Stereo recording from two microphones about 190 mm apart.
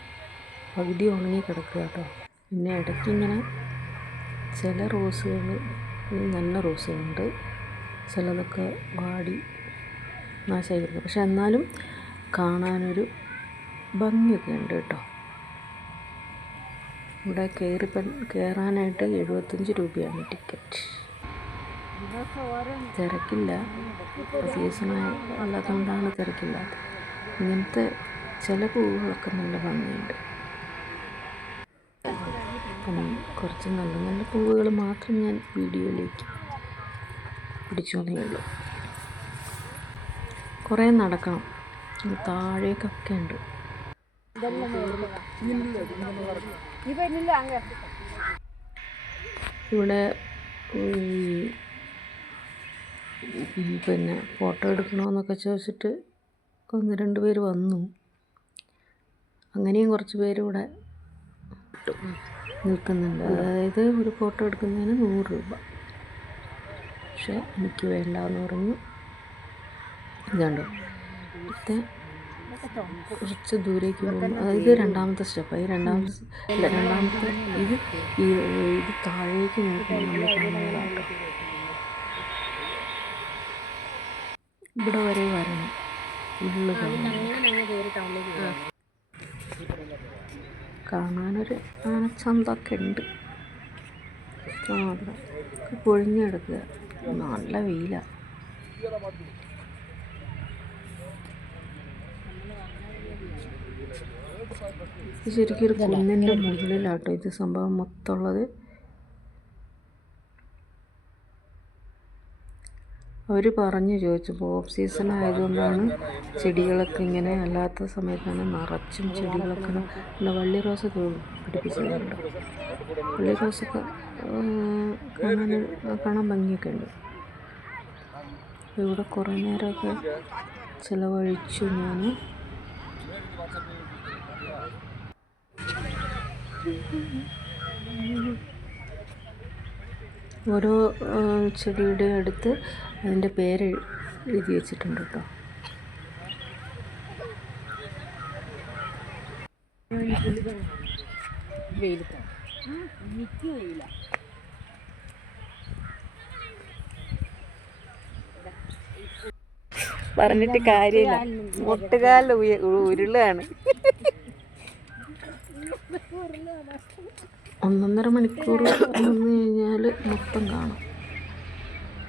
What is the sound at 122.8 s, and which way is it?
A woman's voice, centre (ahead or behind).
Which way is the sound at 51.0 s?
30° right (ahead or behind).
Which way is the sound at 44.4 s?
Centre (ahead or behind).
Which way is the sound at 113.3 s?
Centre (ahead or behind).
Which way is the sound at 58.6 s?
Centre (ahead or behind).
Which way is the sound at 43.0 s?
5° right (ahead or behind).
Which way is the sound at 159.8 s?
5° right (ahead or behind).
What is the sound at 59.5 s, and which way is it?
Speech, centre (ahead or behind).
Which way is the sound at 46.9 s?
20° right (ahead or behind).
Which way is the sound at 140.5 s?
Centre (ahead or behind).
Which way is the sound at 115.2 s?
25° left (ahead or behind).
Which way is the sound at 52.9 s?
30° right (ahead or behind).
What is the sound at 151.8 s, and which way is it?
Speech, 70° left (ahead or behind).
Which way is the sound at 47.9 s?
15° right (ahead or behind).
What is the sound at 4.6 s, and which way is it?
Speech, centre (ahead or behind).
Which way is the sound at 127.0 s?
5° right (ahead or behind).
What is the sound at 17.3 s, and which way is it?
Speech, centre (ahead or behind).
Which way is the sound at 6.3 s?
Centre (ahead or behind).